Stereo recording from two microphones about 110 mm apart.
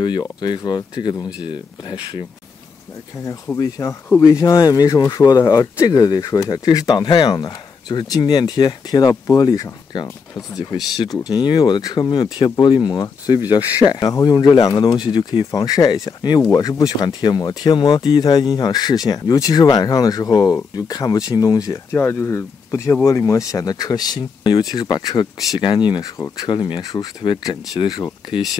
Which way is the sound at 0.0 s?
45° left (ahead or behind).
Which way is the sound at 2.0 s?
65° left (ahead or behind).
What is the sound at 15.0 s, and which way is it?
Speech, 45° left (ahead or behind).